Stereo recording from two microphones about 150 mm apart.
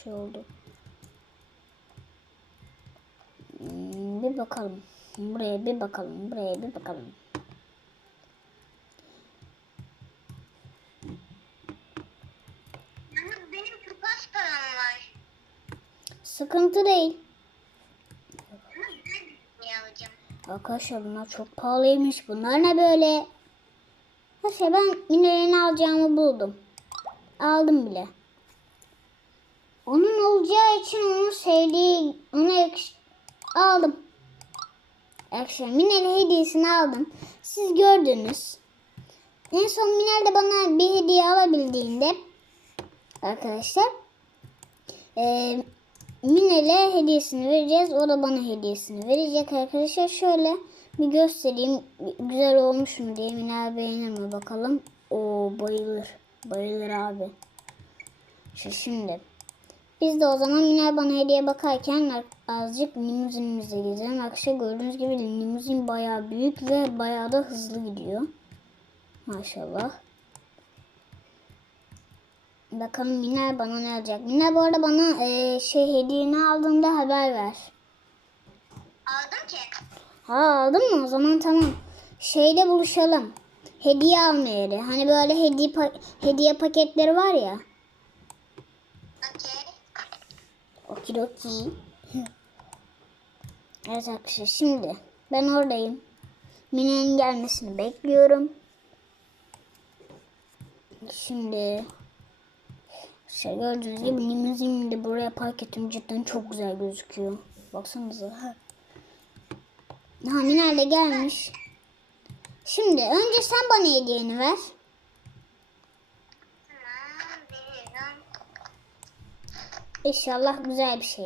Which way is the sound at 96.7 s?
5° left (ahead or behind).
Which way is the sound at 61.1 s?
10° right (ahead or behind).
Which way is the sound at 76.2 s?
40° left (ahead or behind).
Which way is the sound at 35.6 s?
25° left (ahead or behind).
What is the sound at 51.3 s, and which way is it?
Speech, 10° right (ahead or behind).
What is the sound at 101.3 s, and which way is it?
Speech, 20° left (ahead or behind).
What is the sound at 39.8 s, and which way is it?
Child singing, 30° left (ahead or behind).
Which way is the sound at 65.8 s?
20° left (ahead or behind).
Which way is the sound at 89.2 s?
85° right.